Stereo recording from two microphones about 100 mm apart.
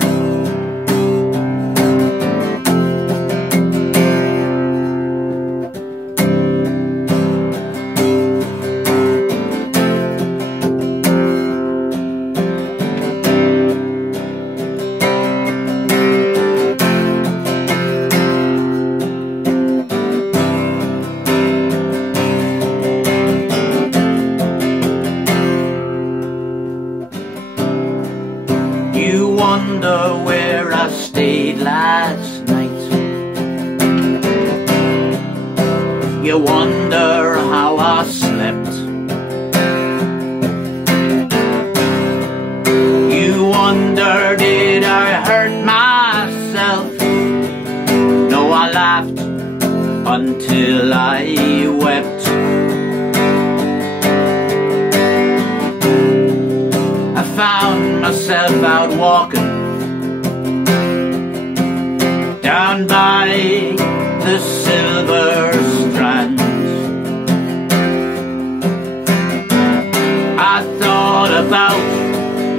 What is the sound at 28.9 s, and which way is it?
Music, 15° left (ahead or behind).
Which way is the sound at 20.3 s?
20° left (ahead or behind).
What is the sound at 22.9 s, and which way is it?
Music, 20° left (ahead or behind).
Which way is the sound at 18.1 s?
25° left (ahead or behind).